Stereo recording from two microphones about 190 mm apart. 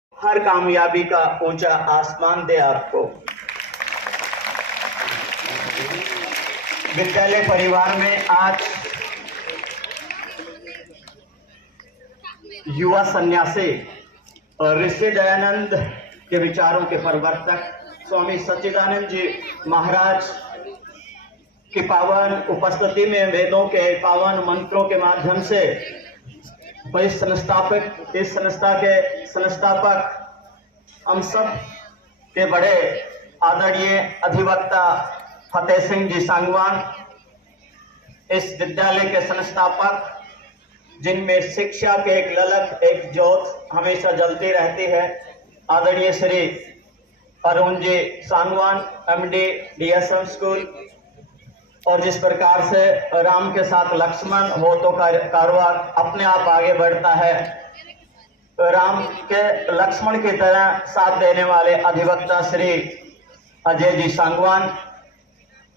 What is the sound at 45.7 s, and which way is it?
A man's voice, 25° right (ahead or behind).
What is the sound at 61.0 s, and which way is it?
A man's voice, 25° right (ahead or behind).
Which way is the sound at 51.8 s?
40° right (ahead or behind).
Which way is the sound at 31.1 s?
45° right (ahead or behind).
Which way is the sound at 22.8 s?
45° right (ahead or behind).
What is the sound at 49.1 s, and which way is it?
A man's voice, 30° right (ahead or behind).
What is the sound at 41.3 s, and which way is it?
A man's voice, 40° right (ahead or behind).